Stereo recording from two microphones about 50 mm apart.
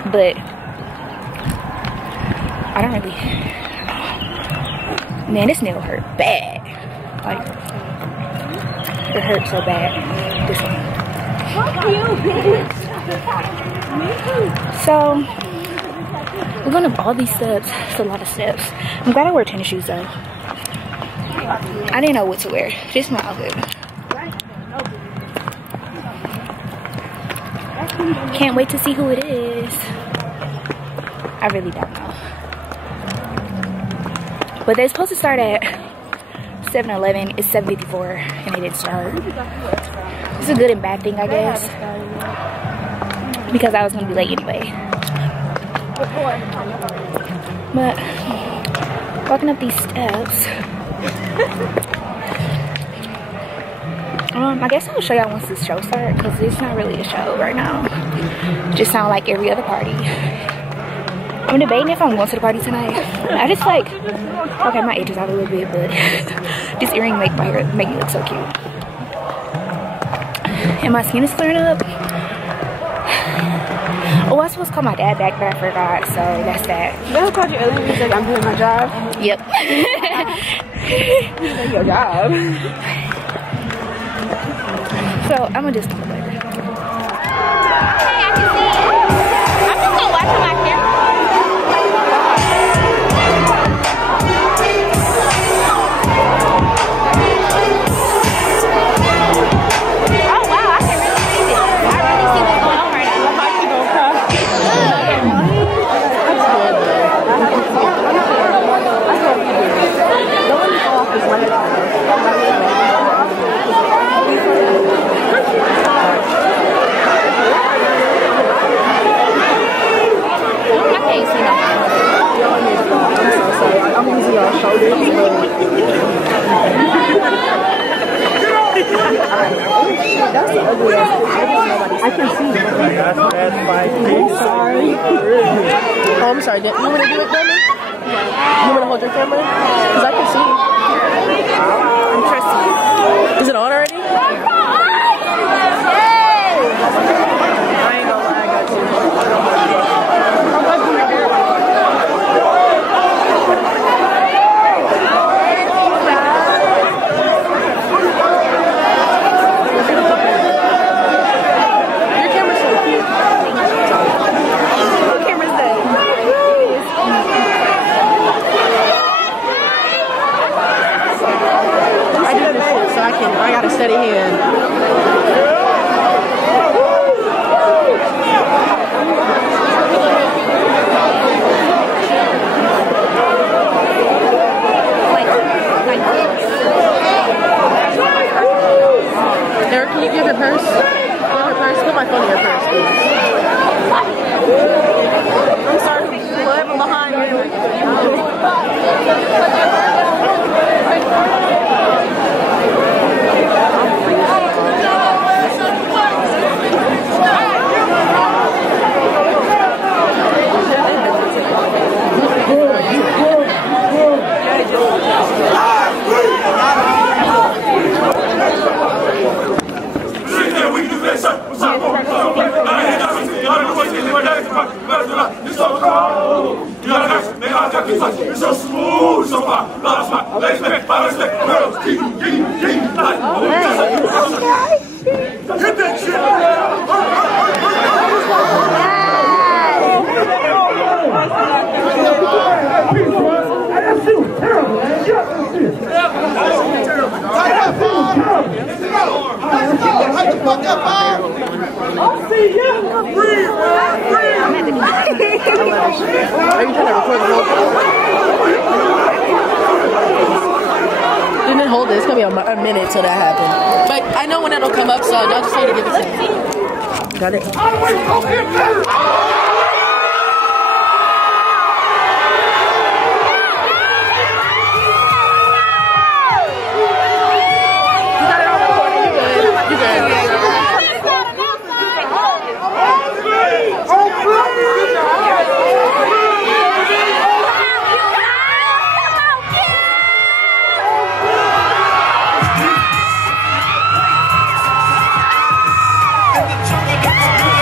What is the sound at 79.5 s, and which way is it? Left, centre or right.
Speech, centre.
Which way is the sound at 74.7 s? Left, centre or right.
Centre.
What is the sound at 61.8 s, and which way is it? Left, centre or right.
Speech, centre.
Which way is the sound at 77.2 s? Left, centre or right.
Left.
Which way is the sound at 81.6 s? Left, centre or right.
Left.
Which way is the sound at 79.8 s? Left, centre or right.
Centre.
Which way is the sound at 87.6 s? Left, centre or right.
Left.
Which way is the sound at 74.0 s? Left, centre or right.
Centre.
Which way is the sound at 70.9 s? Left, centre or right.
Centre.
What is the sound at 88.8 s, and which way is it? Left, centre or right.
Music, centre.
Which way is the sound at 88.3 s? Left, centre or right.
Left.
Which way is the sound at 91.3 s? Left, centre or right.
Left.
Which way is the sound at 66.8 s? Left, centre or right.
Centre.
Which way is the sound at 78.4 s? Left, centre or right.
Left.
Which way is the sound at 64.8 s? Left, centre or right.
Centre.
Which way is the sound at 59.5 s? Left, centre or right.
Centre.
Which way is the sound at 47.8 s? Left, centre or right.
Centre.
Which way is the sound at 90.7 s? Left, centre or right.
Left.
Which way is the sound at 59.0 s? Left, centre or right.
Centre.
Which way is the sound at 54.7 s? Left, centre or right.
Centre.